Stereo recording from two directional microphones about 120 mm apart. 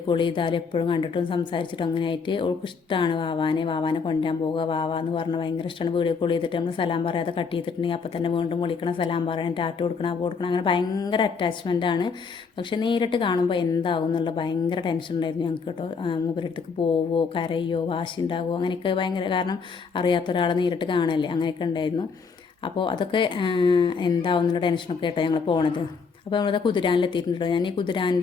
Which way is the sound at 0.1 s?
45° left (ahead or behind).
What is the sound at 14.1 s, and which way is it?
Speech, 40° left (ahead or behind).